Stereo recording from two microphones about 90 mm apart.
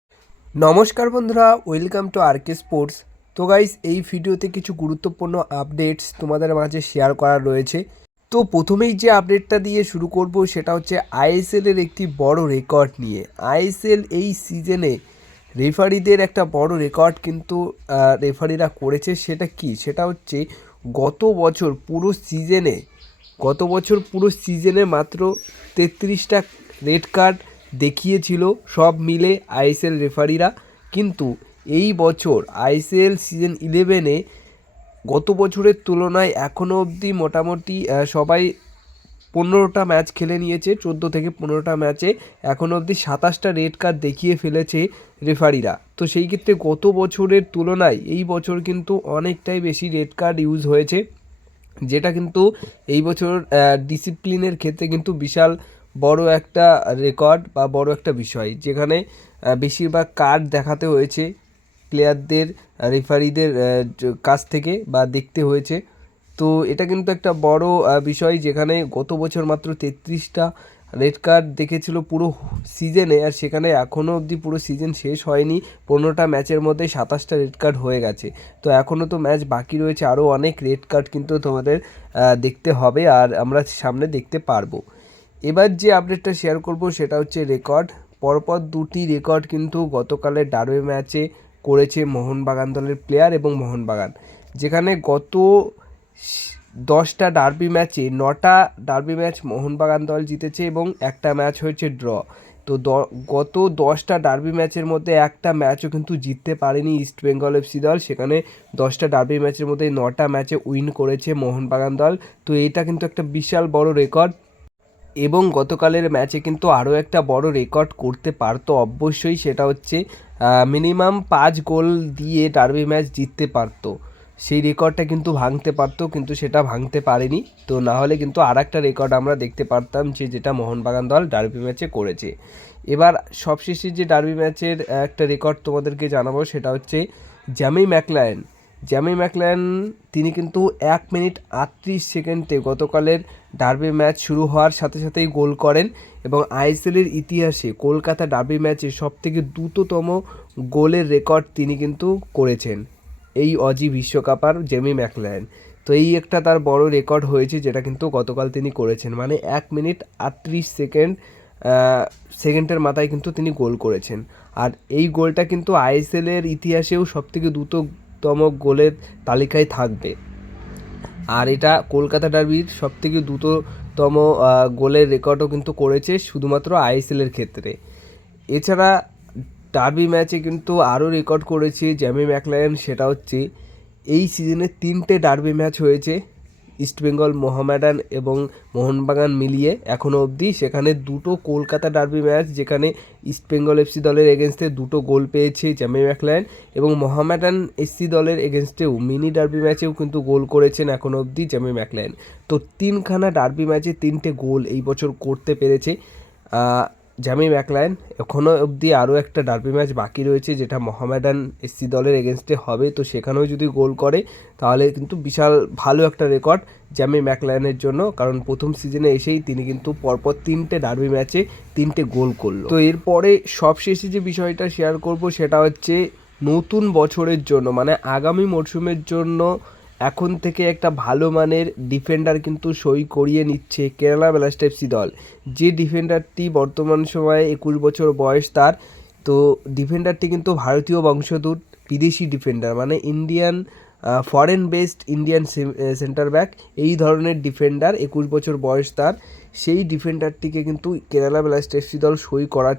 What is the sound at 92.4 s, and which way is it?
Speech, 20° left (ahead or behind).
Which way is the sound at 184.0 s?
25° left (ahead or behind).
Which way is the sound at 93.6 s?
25° left (ahead or behind).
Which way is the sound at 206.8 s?
25° left (ahead or behind).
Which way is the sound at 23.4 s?
25° left (ahead or behind).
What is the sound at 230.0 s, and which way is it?
Speech, 20° left (ahead or behind).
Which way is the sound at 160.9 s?
20° left (ahead or behind).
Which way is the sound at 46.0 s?
20° left (ahead or behind).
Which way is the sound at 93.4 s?
5° left (ahead or behind).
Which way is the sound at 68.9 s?
25° left (ahead or behind).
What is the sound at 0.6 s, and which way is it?
Speech, 25° left (ahead or behind).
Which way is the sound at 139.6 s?
5° left (ahead or behind).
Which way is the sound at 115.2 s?
20° left (ahead or behind).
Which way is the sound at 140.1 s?
20° left (ahead or behind).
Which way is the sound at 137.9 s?
25° left (ahead or behind).